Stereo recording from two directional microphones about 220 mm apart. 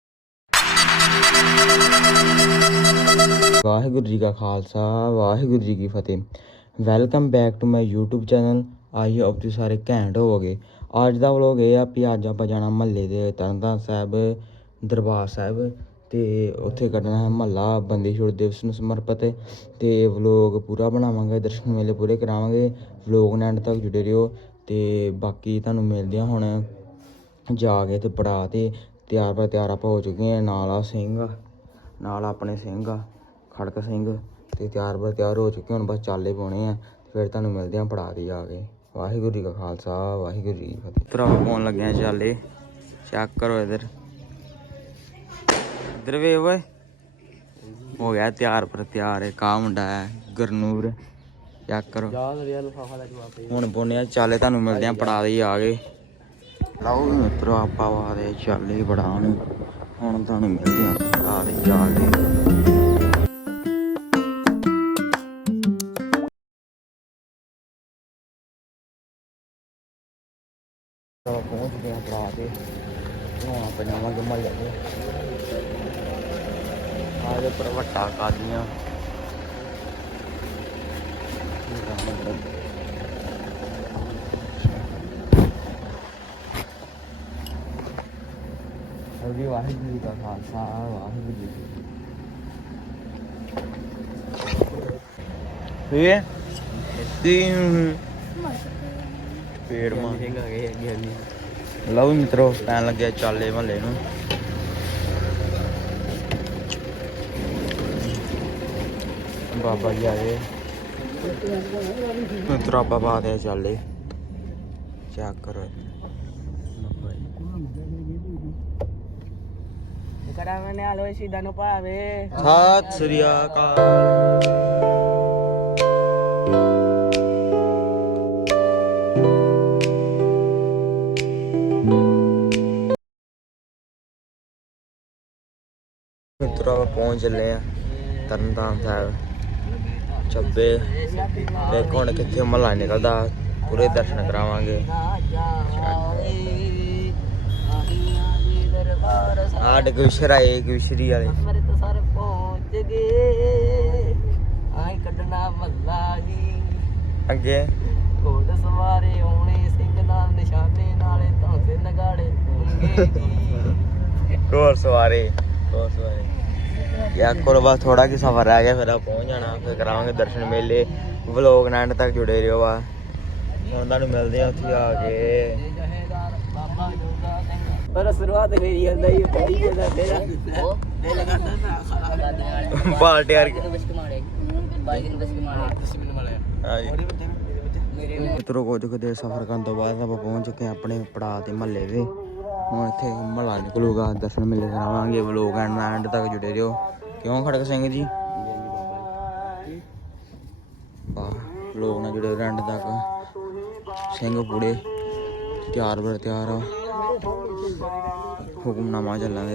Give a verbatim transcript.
ਵਾਹਿਗੁਰੂ ਜੀ ਕਾ ਖਾਲਸਾ ਵਾਹਿਗੁਰੂ ਜੀ ਕੀ ਫਤਿਹ। Welcome back to my YouTube channel. I hope ਤੁਸੀਂ ਸਾਰੇ ਘੈਂਟ ਹੋਵੋਗੇ। ਅੱਜ ਦਾ ਵਲੋਗ ਇਹ ਆ ਵੀ ਅੱਜ ਆਪਾਂ ਜਾਣਾ ਮਹੱਲੇ ਦੇ ਤਰਨਤਾਰਨ ਸਾਹਿਬ ਦਰਬਾਰ ਸਾਹਿਬ ਅਤੇ ਉੱਥੇ ਕੱਢਣਾ ਹੈ ਮਹੱਲਾ ਬੰਦੀ ਛੋੜ ਦਿਵਸ ਨੂੰ ਸਮਰਪਿਤ। ਅਤੇ ਵਲੋਗ ਪੂਰਾ ਬਣਾਵਾਂਗੇ, ਦਰਸ਼ਨ ਮੇਲੇ ਪੂਰੇ ਕਰਾਵਾਂਗੇ। ਵਲੋਗ ਨਾਲ ਐਂਡ ਤੱਕ ਜੁੜੇ ਰਹੋ। ਅਤੇ ਬਾਕੀ ਤੁਹਾਨੂੰ ਮਿਲਦੇ ਹਾਂ ਹੁਣ ਜਾ ਕੇ। ਅਤੇ ਪੜਾ 'ਤੇ ਤਿਆਰ ਪਰ ਤਿਆਰ ਆਪਾਂ ਹੋ ਚੁੱਕੇ ਹਾਂ। ਨਾਲ ਆ ਸਿੰਘ, ਨਾਲ ਆਪਣੇ ਸਿੰਘ ਆ ਖੜਕ ਸਿੰਘ, ਅਤੇ ਤਿਆਰ ਬਰ ਤਿਆਰ ਹੋ ਚੁੱਕੇ ਹੁਣ ਬਸ ਚਾਲੇ ਪਾਉਣੇ ਆ। ਫਿਰ ਤੁਹਾਨੂੰ ਮਿਲਦੇ ਹਾਂ ਪੜਾ 'ਤੇ ਜਾ ਕੇ। ਵਾਹਿਗੁਰੂ ਜੀ ਕਾ ਖਾਲਸਾ ਵਾਹਿਗੁਰੂ ਜੀ ਕੀ ਫਤਿਹ। ਭਰਾ ਪਾਉਣ ਲੱਗੇ ਚਾਲੇ, ਚੈੱਕ ਕਰੋ ਇੱਧਰ ਇੱਧਰ ਵੇ ਓਏ। ਹੋ ਗਿਆ ਤਿਆਰ ਪਰ ਤਿਆਰ। ਇੱਕ ਆਹ ਮੁੰਡਾ ਹੈ ਗੁਰਨੂਰ, ਚੈੱਕ ਕਰੋ। ਹੁਣ ਪਾਉਂਦੇ ਆ ਚਾਲੇ, ਤੁਹਾਨੂੰ ਮਿਲਦੇ ਹਾਂ ਪੜਾ 'ਤੇ ਆ ਗਏ। ਲਓ ਮਿੱਤਰੋ ਆਪਾਂ ਪਾ ਦੇ ਚਾਲੇ ਪੜਾ ਨੂੰ। ਹੁਣ ਤੁਹਾਨੂੰ ਮਿਲਦੇ ਹਾਂ ਪੜਾ 'ਤੇ ਜਾ ਕੇ। ਪਹੁੰਚ ਗਏ ਹਾਂ ਪੜਾ 'ਤੇ। ਹੁਣ ਆਪਾਂ ਜਾਵਾਂਗੇ ਮਹੱਲੇ 'ਤੇ। ਆਹ ਉੱਪਰ ਵੱਟਾ ਕਾਦੀਆਂ ਵੀ ਵਾਹਿਗੁਰੂ ਜੀ ਕਾ ਖਾਲਸਾ ਵਾਹਿਗੁਰੂ ਜੀ ਕੀ ਫਤਿਹ। ਤਿੰਨ ਪੇੜ ਮਾਂ ਲਓ ਮਿੱਤਰੋ ਪੈਣ ਲੱਗਿਆ ਚਾਲੇ ਮਹੱਲੇ ਨੂੰ। ਬਾਬਾ ਜੀ ਆਏ ਮਿੱਤਰੋ ਆਪਾਂ ਪਾ ਦੇ ਚਾਲੇ, ਚੈੱਕ ਕਰੋ। ਸਤਿ ਸ੍ਰੀ ਅਕਾਲ। ਮਿੱਤਰੋ ਆਪਾਂ ਪਹੁੰਚ ਚੱਲੇ ਆ ਤਰਨਤਾਰਨ ਸਾਹਿਬ ਚੱਬੇ। ਦੇਖ ਹੁਣ ਕਿੱਥੇ ਮਹੱਲਾ ਨਿਕਲਦਾ, ਪੂਰੇ ਦਰਸ਼ਨ ਕਰਾਵਾਂਗੇ। ਆਹ ਗੁਸ਼ਰ ਆਏ ਗੁਸ਼ਰੀ ਵਾਲੇ ਅੰਮ੍ਰਿਤਸਰ ਪਹੁੰਚ ਗਏ। ਆਈ ਕੱਢਣਾ ਮਹੱਲਾ ਜੀ ਅੱਗੇ। ਘੋੜ ਸਵਾਰੇ ਆਉਣੇ ਸਿੰਘ ਨਾਲ ਨਿਸ਼ਾਨੇ ਨਾਲੇ ਧੌਂਸੇ ਨਗਾੜੇ ਜੀ। ਘੋੜ ਸਵਾਰੇ ਘੋੜ ਸਵਾਰੇ ਯਾਰ ਕੋਲ ਬਸ ਥੋੜਾ ਕਿ ਸਫ਼ਰ ਰਹਿ ਗਿਆ, ਫਿਰ ਆਪਾਂ ਪਹੁੰਚ ਜਾਣਾ। ਫਿਰ ਕਰਾਵਾਂਗੇ ਦਰਸ਼ਨ ਮੇਲੇ। ਵਲੋਗ ਨਾਲ ਐਂਡ ਤੱਕ ਜੁੜੇ ਰਹੋ। ਵਾ ਹੁਣ ਤੁਹਾਨੂੰ ਮਿਲਦੇ ਆ ਉੱਥੇ ਆ ਕੇ। ਪਰ ਸ਼ੁਰੂਆਤ ਮੇਰੀ ਹੁੰਦਾ ਹੀ ਹੁੰਦਾ ਤੇਰਾ ਦੇ ਲਗਾਤਾ ਨਾ ਬਾਲਟੀ ਯਾਰ ਬਸ ਮਾਰੇ ਬਾਈ ਨੂੰ ਬਸ ਮਾਰੇ ਤੁਸੀਂ ਮੈਨੂੰ ਮਾਰਿਆ। ਹਾਂਜੀ ਮਿੱਤਰੋ ਕੁਝ ਕੁ ਦੇਰ ਸਫ਼ਰ ਕਰਨ ਤੋਂ ਬਾਅਦ ਆਪਾਂ ਪਹੁੰਚ ਚੁੱਕੇ ਹਾਂ ਆਪਣੇ ਪੜਾ 'ਤੇ ਮਹੱਲੇ ਦੇ। ਹੁਣ ਇੱਥੇ ਮਹੱਲਾ ਨਿਕਲੂਗਾ, ਦਰਸ਼ਨ ਮੇਲੇ ਕਰਾਵਾਂਗੇ। ਵਲੋਗ ਐਂਡ ਐਂਡ ਤੱਕ ਜੁੜੇ ਰਹੋ। ਕਿਉਂ ਖੜਕ ਸਿੰਘ ਜੀ ਵਾਹ ਵਲੋਗ ਨਾਲ ਜੁੜੇ ਐਂਡ ਤੱਕ। ਸਿੰਘ ਪੂੜੇ ਤਿਆਰ ਬਰ ਤਿਆਰ ਆ। ਹੁਕਮਨਾਮਾ ਚੱਲਾਂਗੇ।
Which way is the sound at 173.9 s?
40° left (ahead or behind).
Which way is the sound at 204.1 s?
15° left (ahead or behind).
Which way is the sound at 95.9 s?
5° left (ahead or behind).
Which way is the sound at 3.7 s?
20° left (ahead or behind).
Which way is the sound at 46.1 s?
10° left (ahead or behind).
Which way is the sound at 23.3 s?
20° left (ahead or behind).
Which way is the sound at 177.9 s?
25° left (ahead or behind).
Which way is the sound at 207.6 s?
15° left (ahead or behind).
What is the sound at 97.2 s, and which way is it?
Speech, 5° left (ahead or behind).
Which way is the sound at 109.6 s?
5° left (ahead or behind).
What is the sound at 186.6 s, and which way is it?
Speech, 10° right (ahead or behind).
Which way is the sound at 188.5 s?
10° left (ahead or behind).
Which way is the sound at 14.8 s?
35° left (ahead or behind).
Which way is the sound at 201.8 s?
20° left (ahead or behind).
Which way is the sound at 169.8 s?
10° left (ahead or behind).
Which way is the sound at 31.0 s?
40° left (ahead or behind).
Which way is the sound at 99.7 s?
Centre (ahead or behind).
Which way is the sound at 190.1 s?
15° left (ahead or behind).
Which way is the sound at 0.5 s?
Centre (ahead or behind).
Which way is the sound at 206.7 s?
50° left (ahead or behind).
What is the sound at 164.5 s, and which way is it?
Speech, 10° left (ahead or behind).